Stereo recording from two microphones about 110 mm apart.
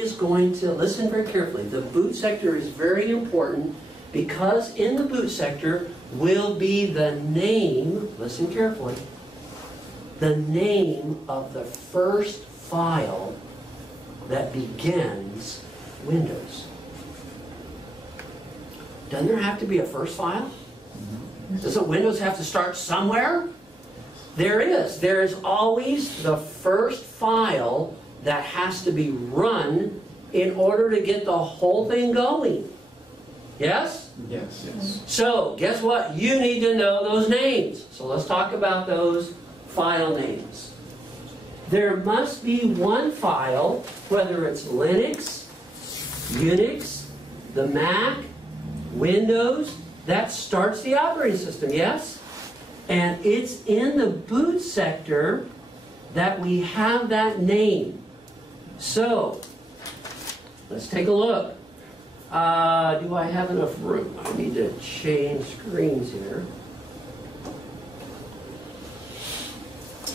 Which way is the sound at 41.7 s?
20° right (ahead or behind).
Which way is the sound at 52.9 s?
Centre (ahead or behind).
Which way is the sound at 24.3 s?
Centre (ahead or behind).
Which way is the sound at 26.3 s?
5° right (ahead or behind).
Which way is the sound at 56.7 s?
Centre (ahead or behind).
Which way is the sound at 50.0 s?
10° right (ahead or behind).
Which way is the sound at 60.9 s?
Centre (ahead or behind).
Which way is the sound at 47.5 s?
20° right (ahead or behind).